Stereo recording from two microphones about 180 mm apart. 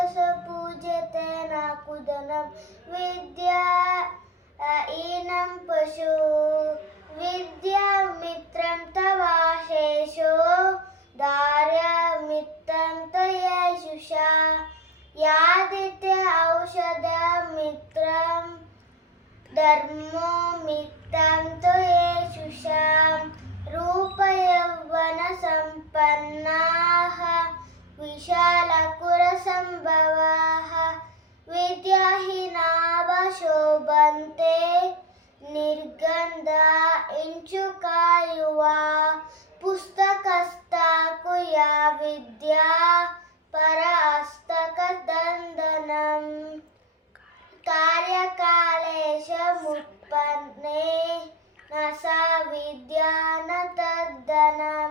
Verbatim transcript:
पूज्यते नाकुदनं विद्या ईनं पशु विद्यामित्रं तवाशेषो दार्यमित्रं तयेषुषा यादित्य औषधमित्रं धर्मो मित्रं तयेषुषा रूपयौवनसम्पन्नाः विशालकुलसम्भवाः विद्याहीनाः शोभन्ते निर्गन्धा इंचुकायुवा पुस्तकस्था कुया विद्या परास्तकदन्दनं कार्यकालेषमुत्पन्ने न सा विद्या न तद्धनम्।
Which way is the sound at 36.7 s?
20° right (ahead or behind).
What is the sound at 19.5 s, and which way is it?
Child singing, 15° right (ahead or behind).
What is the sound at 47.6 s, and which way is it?
Child singing, 20° right (ahead or behind).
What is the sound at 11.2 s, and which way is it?
Child singing, 15° right (ahead or behind).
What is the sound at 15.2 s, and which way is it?
Child singing, 15° right (ahead or behind).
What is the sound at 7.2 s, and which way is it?
Child singing, 15° right (ahead or behind).